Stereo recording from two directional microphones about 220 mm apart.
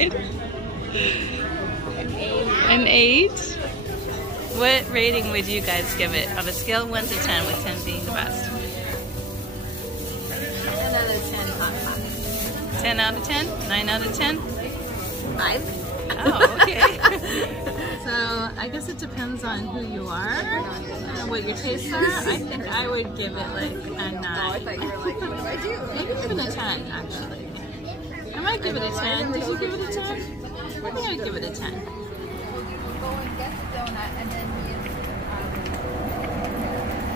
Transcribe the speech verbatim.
An eight? What rating would you guys give it on a scale of one to ten, with ten being the best? Another ten out of five. ten out of ten? nine out of ten? five. Oh, okay. So I guess it depends on who you are and what your tastes are. I think I would give it like a nine. I thought you were like, what do I do? Maybe even a ten, actually. I might give it a ten. Did you give it a ten? I think I'd give it a ten. Go and get the donut and then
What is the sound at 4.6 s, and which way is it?
Speech, centre (ahead or behind).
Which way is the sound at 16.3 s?
Centre (ahead or behind).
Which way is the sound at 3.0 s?
90° left.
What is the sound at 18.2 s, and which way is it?
Music, 5° left (ahead or behind).